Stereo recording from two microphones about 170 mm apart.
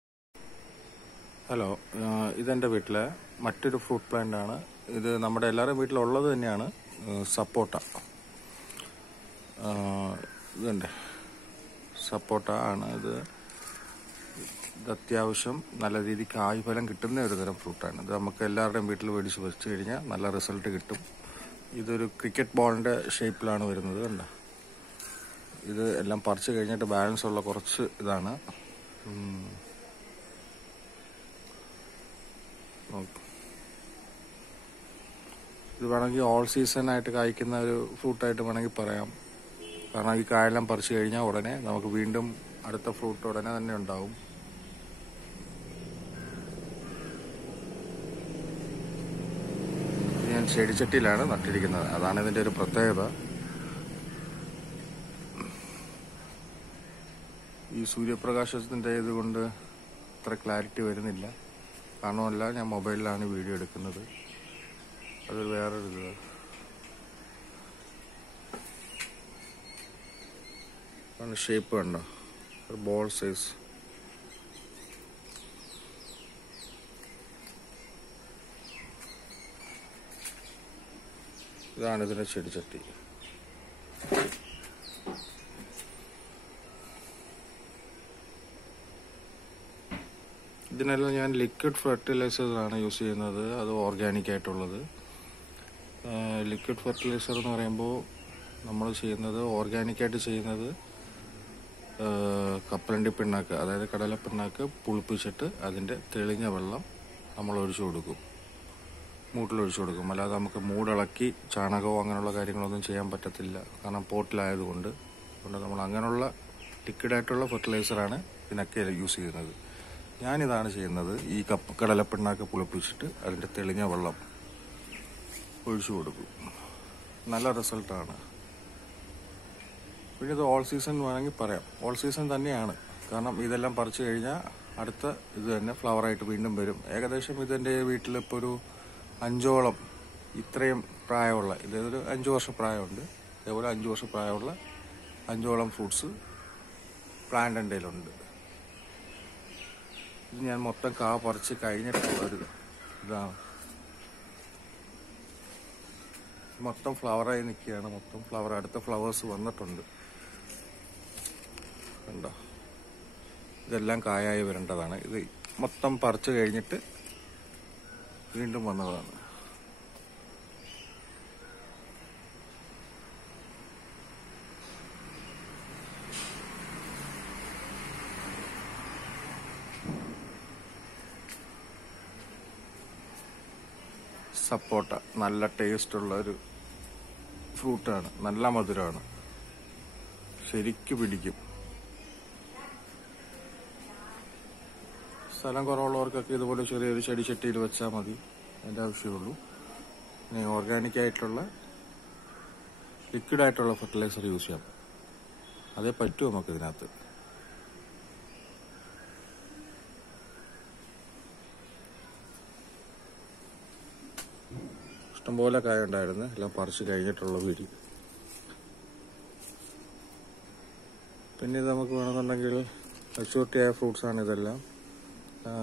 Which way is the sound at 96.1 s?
Centre (ahead or behind).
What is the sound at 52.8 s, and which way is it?
Speech, 15° left (ahead or behind).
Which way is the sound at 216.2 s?
40° right (ahead or behind).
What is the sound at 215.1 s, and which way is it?
Speech, 35° right (ahead or behind).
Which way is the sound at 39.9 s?
10° right (ahead or behind).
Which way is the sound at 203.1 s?
30° left (ahead or behind).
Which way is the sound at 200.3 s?
20° left (ahead or behind).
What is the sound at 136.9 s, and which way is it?
Speech, centre (ahead or behind).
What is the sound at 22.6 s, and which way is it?
Speech, centre (ahead or behind).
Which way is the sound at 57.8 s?
5° left (ahead or behind).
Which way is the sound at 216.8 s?
25° right (ahead or behind).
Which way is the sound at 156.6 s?
Centre (ahead or behind).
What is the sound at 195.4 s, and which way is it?
Speech, 10° left (ahead or behind).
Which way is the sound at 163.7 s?
Centre (ahead or behind).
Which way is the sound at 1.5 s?
Centre (ahead or behind).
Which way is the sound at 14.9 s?
5° left (ahead or behind).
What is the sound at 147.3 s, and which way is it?
Speech, centre (ahead or behind).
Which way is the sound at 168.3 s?
Centre (ahead or behind).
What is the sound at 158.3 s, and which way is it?
Speech, centre (ahead or behind).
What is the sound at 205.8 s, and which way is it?
Speech, 30° left (ahead or behind).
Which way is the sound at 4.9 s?
Centre (ahead or behind).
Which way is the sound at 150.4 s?
5° left (ahead or behind).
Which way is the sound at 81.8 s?
Centre (ahead or behind).